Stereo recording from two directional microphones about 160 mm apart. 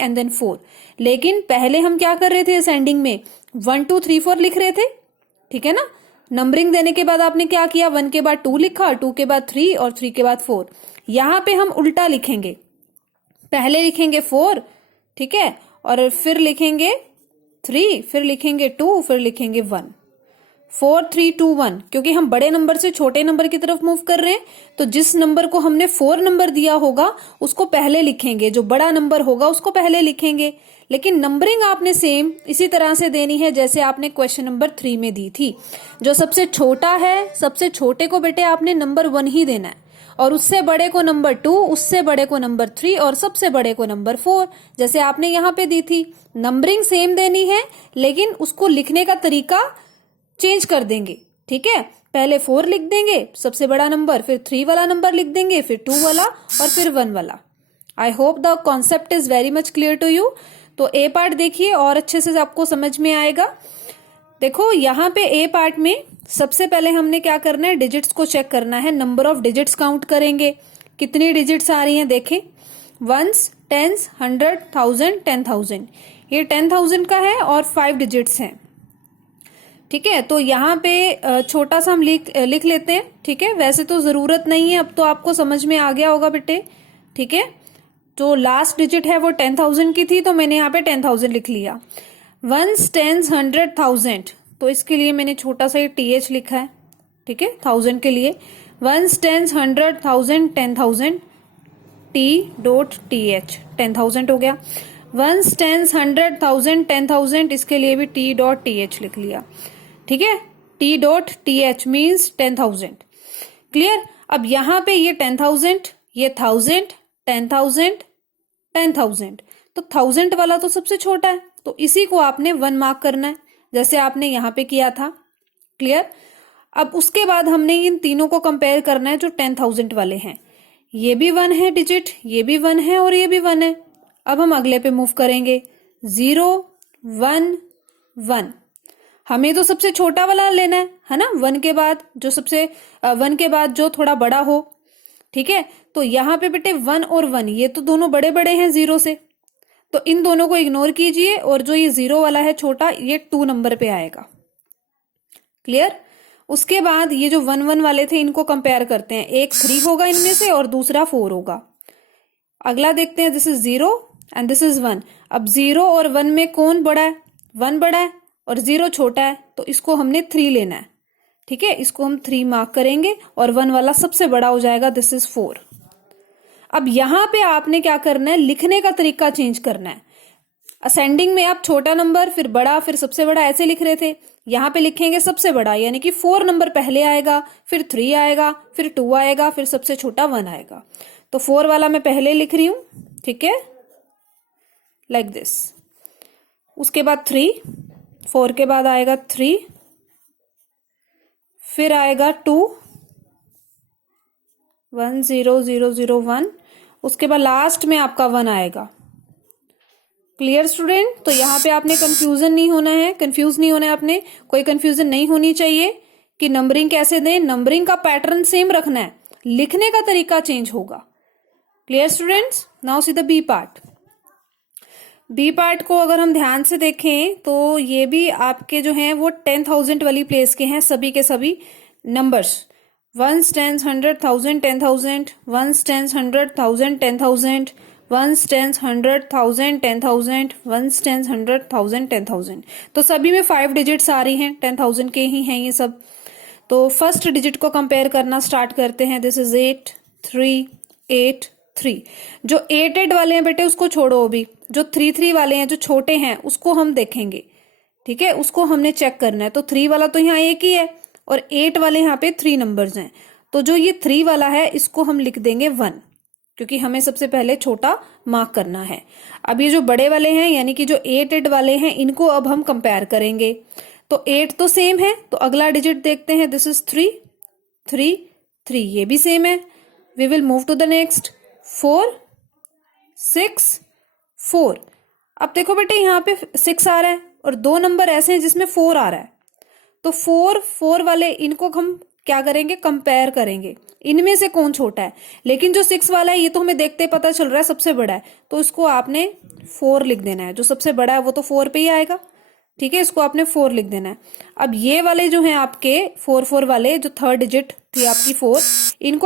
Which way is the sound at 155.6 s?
40° right (ahead or behind).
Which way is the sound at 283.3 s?
40° right (ahead or behind).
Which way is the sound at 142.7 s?
40° right (ahead or behind).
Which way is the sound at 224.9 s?
45° right (ahead or behind).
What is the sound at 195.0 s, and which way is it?
Speech, 40° right (ahead or behind).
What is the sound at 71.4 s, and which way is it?
A woman's voice, 40° right (ahead or behind).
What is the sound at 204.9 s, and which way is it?
Speech, 40° right (ahead or behind).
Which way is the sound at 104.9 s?
40° right (ahead or behind).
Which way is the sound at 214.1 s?
35° right (ahead or behind).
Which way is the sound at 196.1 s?
35° right (ahead or behind).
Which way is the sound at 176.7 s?
40° right (ahead or behind).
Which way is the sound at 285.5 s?
40° right (ahead or behind).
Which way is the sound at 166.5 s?
35° right (ahead or behind).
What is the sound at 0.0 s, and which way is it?
A woman's voice, 35° right (ahead or behind).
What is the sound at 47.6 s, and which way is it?
Speech, 35° right (ahead or behind).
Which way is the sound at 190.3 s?
40° right (ahead or behind).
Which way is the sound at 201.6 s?
40° right (ahead or behind).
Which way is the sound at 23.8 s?
30° right (ahead or behind).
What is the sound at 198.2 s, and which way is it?
Speech, 40° right (ahead or behind).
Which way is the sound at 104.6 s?
30° right (ahead or behind).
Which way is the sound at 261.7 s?
45° right (ahead or behind).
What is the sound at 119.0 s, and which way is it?
A woman's voice, 40° right (ahead or behind).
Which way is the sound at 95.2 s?
40° right (ahead or behind).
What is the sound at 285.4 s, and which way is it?
Fowl, 40° right (ahead or behind).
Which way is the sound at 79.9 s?
40° right (ahead or behind).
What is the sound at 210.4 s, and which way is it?
Speech, 35° right (ahead or behind).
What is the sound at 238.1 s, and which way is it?
A woman's voice, 40° right (ahead or behind).